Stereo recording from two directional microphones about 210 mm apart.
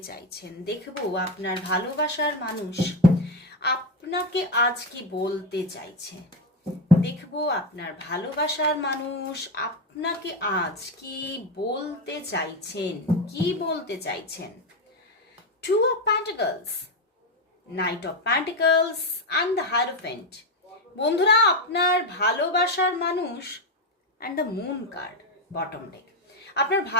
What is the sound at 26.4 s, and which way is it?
A woman's voice, 50° left (ahead or behind).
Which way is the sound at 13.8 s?
55° left (ahead or behind).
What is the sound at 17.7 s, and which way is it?
Speech, 55° left (ahead or behind).